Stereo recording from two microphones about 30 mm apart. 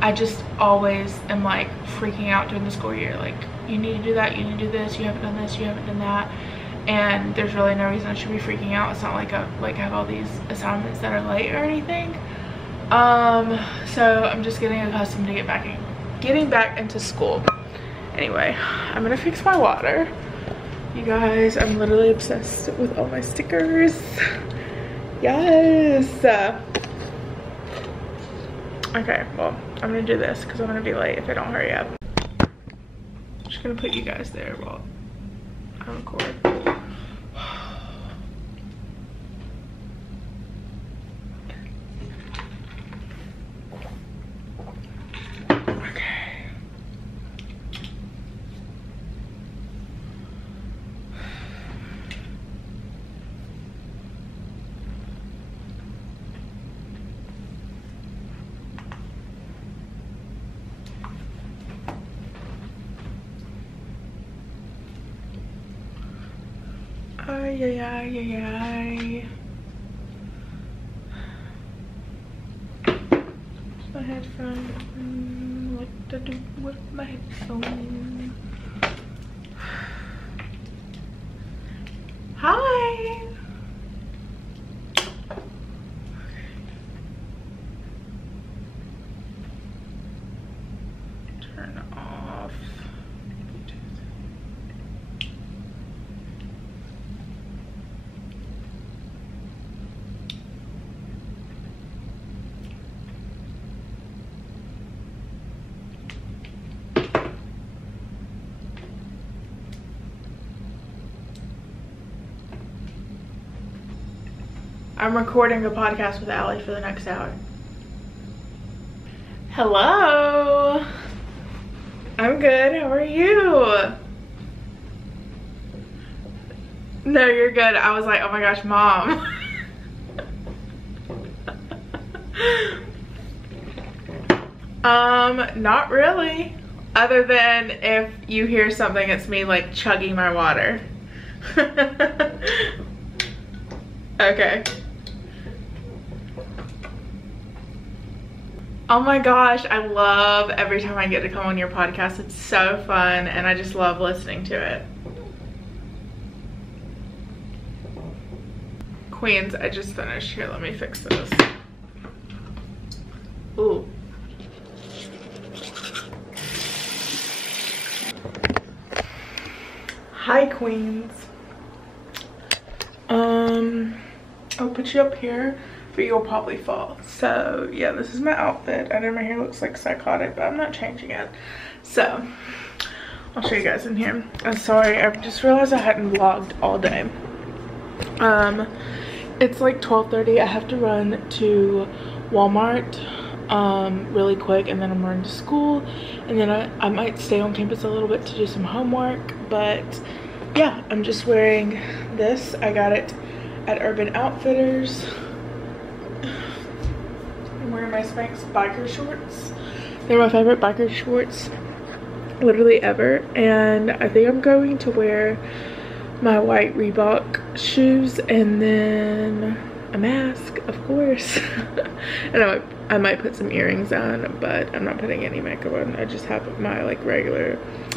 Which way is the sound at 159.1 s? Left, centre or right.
Centre.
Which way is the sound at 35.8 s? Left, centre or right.
Centre.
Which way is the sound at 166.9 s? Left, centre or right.
Left.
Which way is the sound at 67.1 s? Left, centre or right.
Centre.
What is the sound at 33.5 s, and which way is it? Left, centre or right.
Speech, centre.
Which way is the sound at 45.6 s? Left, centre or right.
Centre.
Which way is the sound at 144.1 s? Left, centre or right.
Centre.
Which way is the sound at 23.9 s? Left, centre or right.
Centre.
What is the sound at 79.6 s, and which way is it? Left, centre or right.
Snort, centre.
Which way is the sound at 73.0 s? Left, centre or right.
Centre.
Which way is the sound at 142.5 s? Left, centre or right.
Centre.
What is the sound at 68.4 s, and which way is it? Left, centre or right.
Female singing, centre.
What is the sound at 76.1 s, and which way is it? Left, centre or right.
Speech, centre.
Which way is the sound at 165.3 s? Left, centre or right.
Centre.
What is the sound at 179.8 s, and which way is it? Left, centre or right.
Speech, centre.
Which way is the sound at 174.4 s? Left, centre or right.
Centre.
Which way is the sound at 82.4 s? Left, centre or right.
Centre.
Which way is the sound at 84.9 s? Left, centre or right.
Centre.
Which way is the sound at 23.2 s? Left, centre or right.
Left.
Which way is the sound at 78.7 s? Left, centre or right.
Centre.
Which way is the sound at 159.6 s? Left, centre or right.
Centre.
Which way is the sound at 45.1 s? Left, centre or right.
Centre.